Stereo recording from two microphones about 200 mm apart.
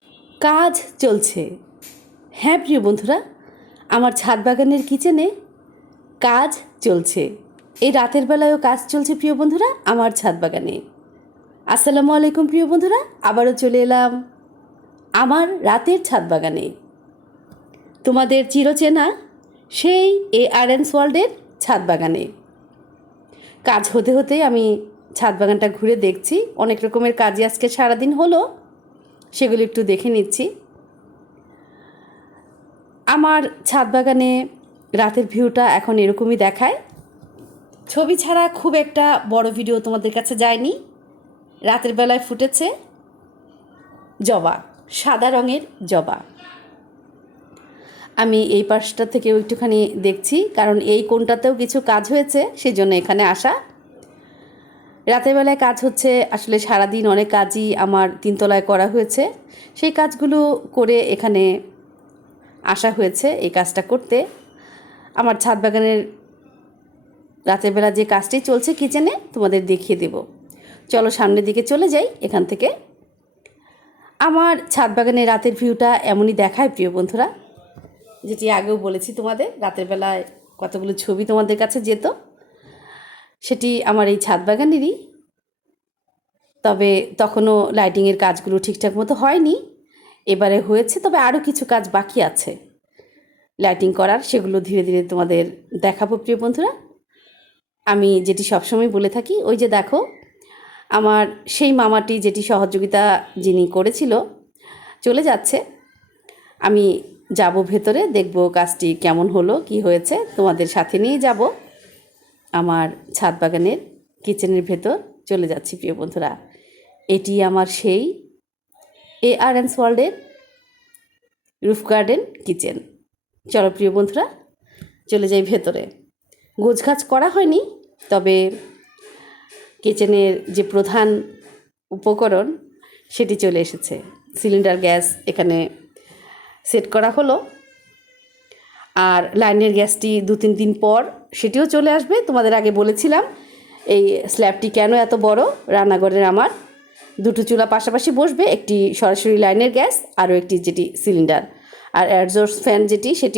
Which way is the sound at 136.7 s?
20° right (ahead or behind).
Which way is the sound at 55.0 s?
20° right (ahead or behind).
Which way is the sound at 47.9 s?
20° right (ahead or behind).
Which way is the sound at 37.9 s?
30° right (ahead or behind).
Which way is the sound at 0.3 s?
25° right (ahead or behind).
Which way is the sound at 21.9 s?
20° right (ahead or behind).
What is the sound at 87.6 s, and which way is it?
A woman's voice, 20° right (ahead or behind).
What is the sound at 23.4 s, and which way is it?
A woman's voice, 20° right (ahead or behind).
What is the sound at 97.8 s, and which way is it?
A woman's voice, 20° right (ahead or behind).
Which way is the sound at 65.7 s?
20° right (ahead or behind).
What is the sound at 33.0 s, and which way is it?
A woman's voice, 20° right (ahead or behind).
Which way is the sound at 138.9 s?
25° right (ahead or behind).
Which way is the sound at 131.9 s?
20° right (ahead or behind).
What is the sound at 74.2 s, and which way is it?
Speech, 20° right (ahead or behind).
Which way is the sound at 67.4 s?
20° right (ahead or behind).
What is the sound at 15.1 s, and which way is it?
A woman's voice, 20° right (ahead or behind).